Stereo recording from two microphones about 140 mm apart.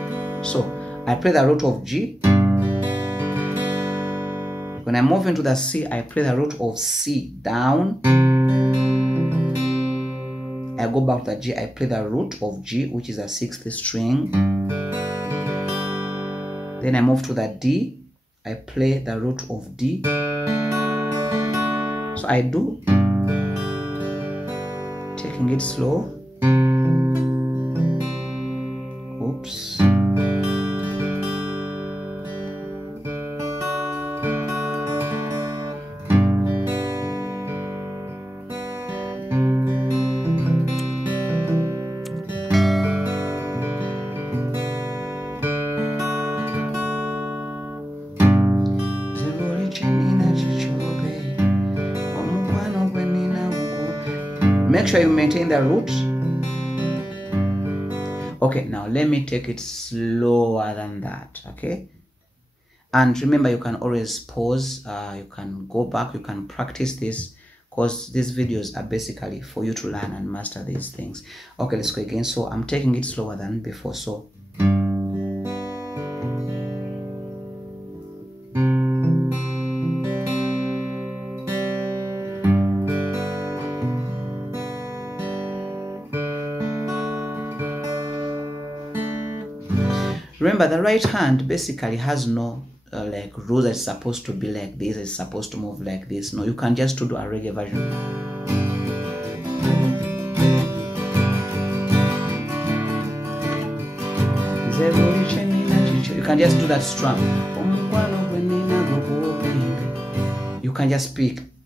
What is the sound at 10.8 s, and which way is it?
Speech, 5° right (ahead or behind).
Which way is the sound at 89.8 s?
Centre (ahead or behind).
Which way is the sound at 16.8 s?
5° left (ahead or behind).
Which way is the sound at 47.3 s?
15° right (ahead or behind).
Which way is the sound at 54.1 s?
15° right (ahead or behind).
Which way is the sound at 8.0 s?
15° right (ahead or behind).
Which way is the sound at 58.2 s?
10° left (ahead or behind).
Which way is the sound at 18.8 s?
5° right (ahead or behind).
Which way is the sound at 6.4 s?
5° right (ahead or behind).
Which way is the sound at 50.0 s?
5° right (ahead or behind).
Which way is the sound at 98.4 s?
15° right (ahead or behind).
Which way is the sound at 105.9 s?
5° left (ahead or behind).